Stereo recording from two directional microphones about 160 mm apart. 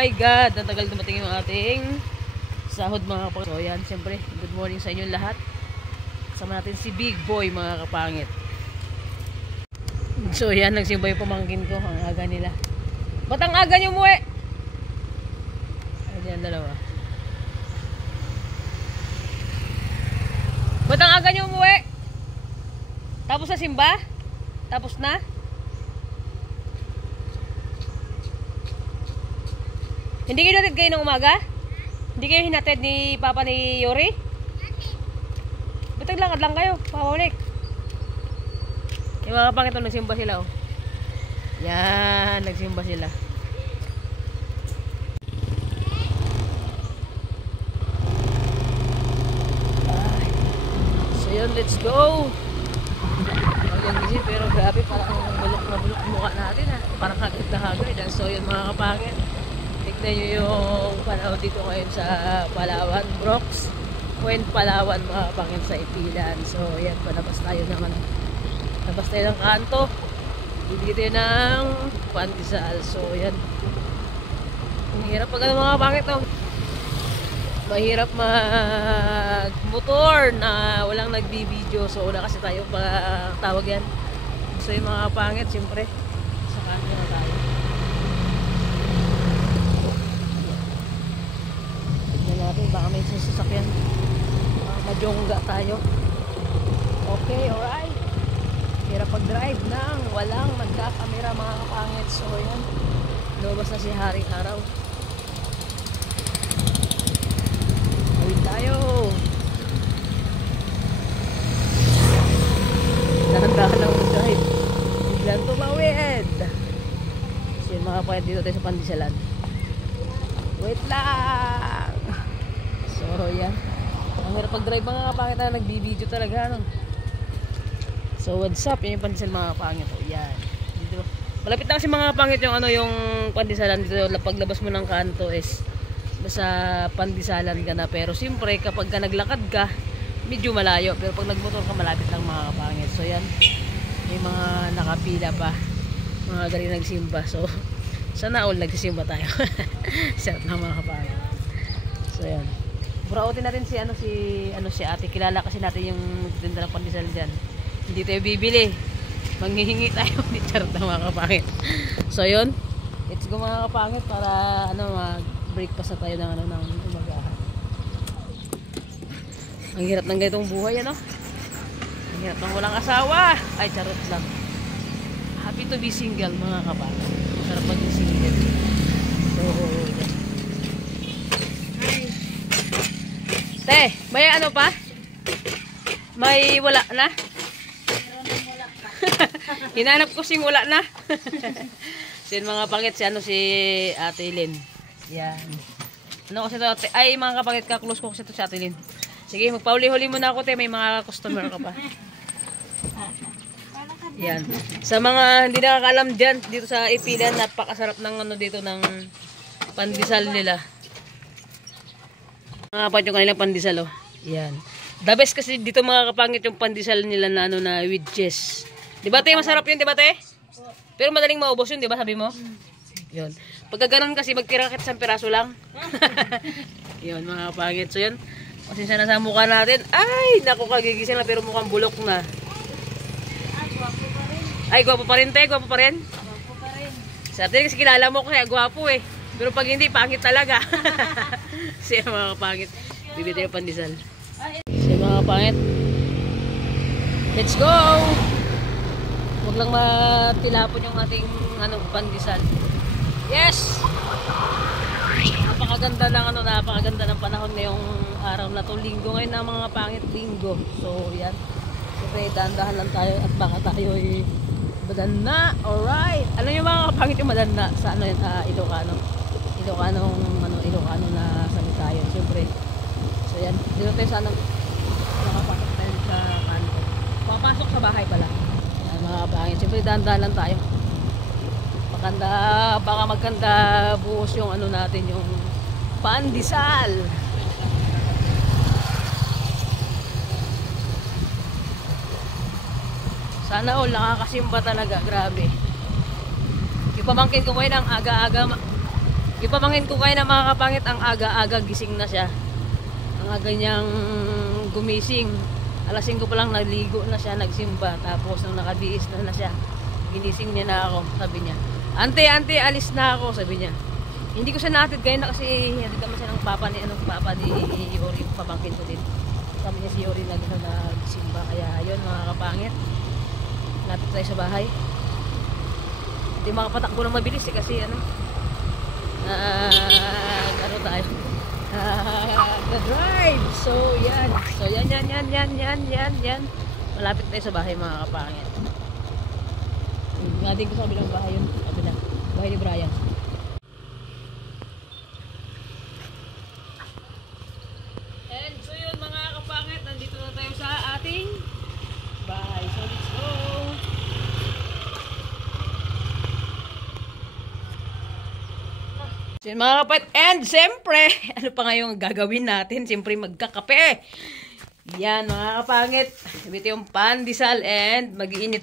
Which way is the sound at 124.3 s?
25° left (ahead or behind).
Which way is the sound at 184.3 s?
5° left (ahead or behind).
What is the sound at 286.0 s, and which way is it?
Speech, 15° left (ahead or behind).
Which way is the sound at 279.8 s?
Centre (ahead or behind).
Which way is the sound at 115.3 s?
10° left (ahead or behind).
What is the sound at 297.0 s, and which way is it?
Speech, 10° left (ahead or behind).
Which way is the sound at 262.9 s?
35° left (ahead or behind).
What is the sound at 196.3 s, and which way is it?
Speech, 5° right (ahead or behind).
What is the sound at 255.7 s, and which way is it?
Speech, 25° left (ahead or behind).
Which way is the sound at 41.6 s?
20° right (ahead or behind).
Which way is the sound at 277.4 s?
90° left.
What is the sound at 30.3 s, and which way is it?
Speech, 5° right (ahead or behind).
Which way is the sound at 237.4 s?
10° left (ahead or behind).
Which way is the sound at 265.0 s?
20° left (ahead or behind).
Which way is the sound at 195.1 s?
15° right (ahead or behind).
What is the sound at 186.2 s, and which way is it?
Speech, 10° left (ahead or behind).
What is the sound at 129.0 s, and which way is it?
Speech, 15° right (ahead or behind).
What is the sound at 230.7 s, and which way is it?
Speech, 15° left (ahead or behind).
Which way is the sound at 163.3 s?
20° left (ahead or behind).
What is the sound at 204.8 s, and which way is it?
Speech, 10° left (ahead or behind).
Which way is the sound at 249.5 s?
5° left (ahead or behind).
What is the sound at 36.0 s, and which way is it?
Speech, 10° right (ahead or behind).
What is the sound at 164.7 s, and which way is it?
Speech, 15° left (ahead or behind).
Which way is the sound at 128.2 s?
10° left (ahead or behind).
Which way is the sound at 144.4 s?
15° right (ahead or behind).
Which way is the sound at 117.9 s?
10° left (ahead or behind).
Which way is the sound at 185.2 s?
45° left (ahead or behind).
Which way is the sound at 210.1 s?
5° right (ahead or behind).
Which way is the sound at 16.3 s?
5° right (ahead or behind).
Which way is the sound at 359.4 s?
5° left (ahead or behind).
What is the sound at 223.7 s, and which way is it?
Speech, 5° left (ahead or behind).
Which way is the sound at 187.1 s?
30° left (ahead or behind).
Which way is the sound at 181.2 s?
50° left (ahead or behind).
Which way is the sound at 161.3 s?
Centre (ahead or behind).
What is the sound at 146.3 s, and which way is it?
Speech, 5° right (ahead or behind).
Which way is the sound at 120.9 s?
5° left (ahead or behind).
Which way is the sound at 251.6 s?
5° left (ahead or behind).